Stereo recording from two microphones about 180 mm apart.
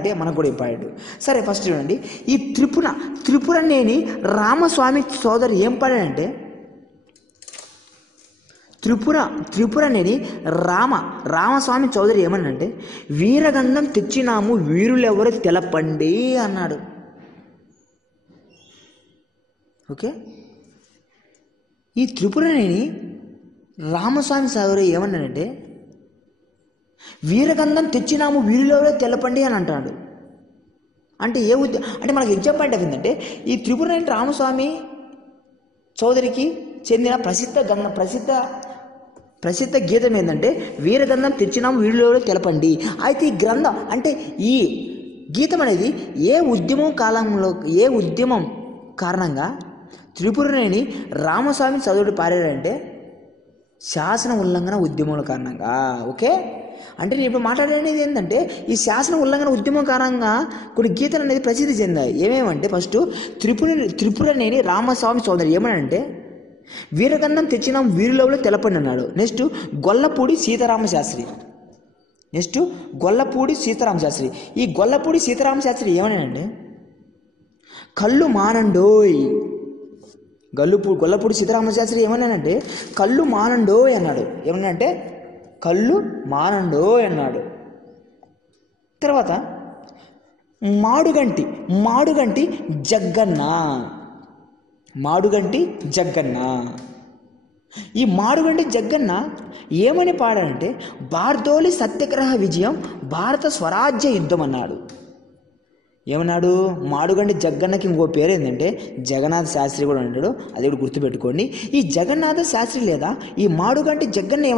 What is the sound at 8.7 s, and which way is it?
A woman's voice, 20° left (ahead or behind).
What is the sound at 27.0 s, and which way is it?
A woman's voice, 25° left (ahead or behind).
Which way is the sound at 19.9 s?
25° left (ahead or behind).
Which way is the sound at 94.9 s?
30° left (ahead or behind).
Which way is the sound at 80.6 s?
20° left (ahead or behind).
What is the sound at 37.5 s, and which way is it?
A woman's voice, 50° left (ahead or behind).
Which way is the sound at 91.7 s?
30° left (ahead or behind).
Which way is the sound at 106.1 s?
30° left (ahead or behind).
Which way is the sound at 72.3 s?
30° left (ahead or behind).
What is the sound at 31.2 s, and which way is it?
A woman's voice, 20° left (ahead or behind).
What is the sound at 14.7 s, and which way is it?
A man's voice, 5° right (ahead or behind).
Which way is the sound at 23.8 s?
30° left (ahead or behind).